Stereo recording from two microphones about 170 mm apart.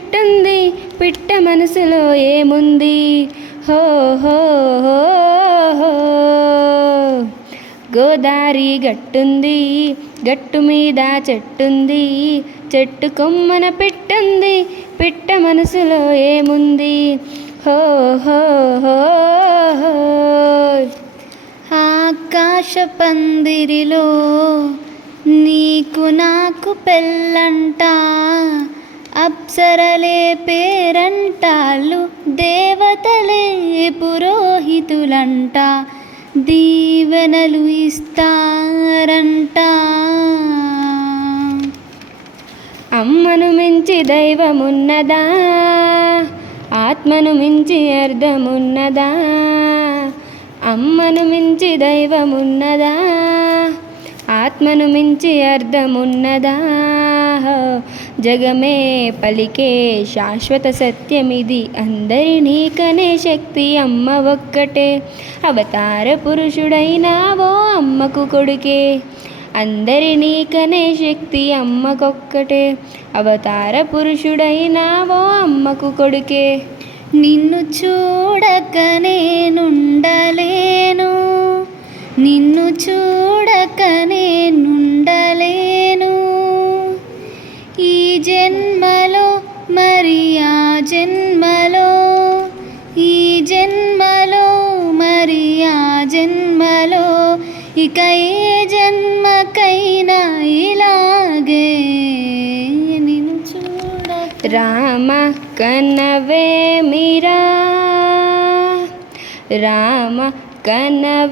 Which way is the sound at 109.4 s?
40° right (ahead or behind).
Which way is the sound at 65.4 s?
40° right (ahead or behind).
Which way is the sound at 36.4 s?
45° right (ahead or behind).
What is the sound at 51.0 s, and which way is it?
Music, 40° right (ahead or behind).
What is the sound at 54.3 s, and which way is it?
Speech, 50° right (ahead or behind).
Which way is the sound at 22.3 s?
45° right (ahead or behind).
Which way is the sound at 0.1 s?
55° right (ahead or behind).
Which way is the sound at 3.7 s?
50° right (ahead or behind).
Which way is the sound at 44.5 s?
40° right (ahead or behind).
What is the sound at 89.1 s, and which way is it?
Child singing, 50° right (ahead or behind).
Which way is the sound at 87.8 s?
50° right (ahead or behind).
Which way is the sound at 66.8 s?
40° right (ahead or behind).